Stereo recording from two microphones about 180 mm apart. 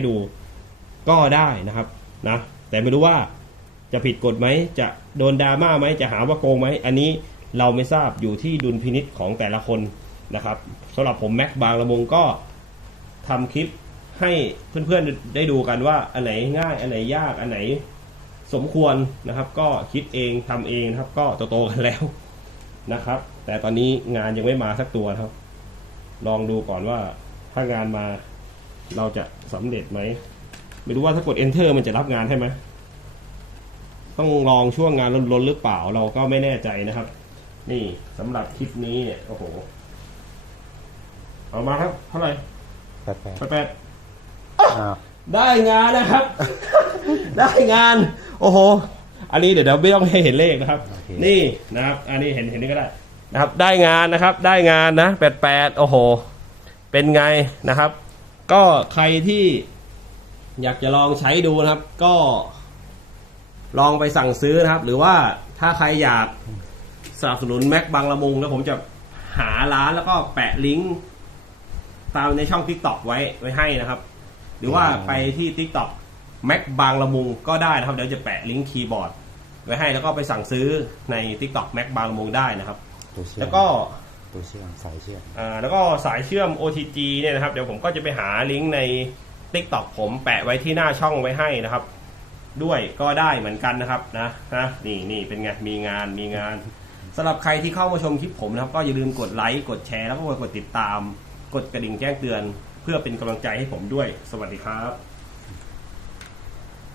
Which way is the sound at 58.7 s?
30° right (ahead or behind).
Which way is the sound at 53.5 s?
5° left (ahead or behind).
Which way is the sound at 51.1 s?
55° right (ahead or behind).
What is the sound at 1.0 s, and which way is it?
Speech, 45° right (ahead or behind).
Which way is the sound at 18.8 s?
35° right (ahead or behind).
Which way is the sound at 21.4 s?
35° right (ahead or behind).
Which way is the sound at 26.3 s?
30° right (ahead or behind).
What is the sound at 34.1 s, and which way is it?
A man's voice, 45° right (ahead or behind).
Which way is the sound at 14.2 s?
35° right (ahead or behind).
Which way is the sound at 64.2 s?
20° right (ahead or behind).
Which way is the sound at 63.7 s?
15° right (ahead or behind).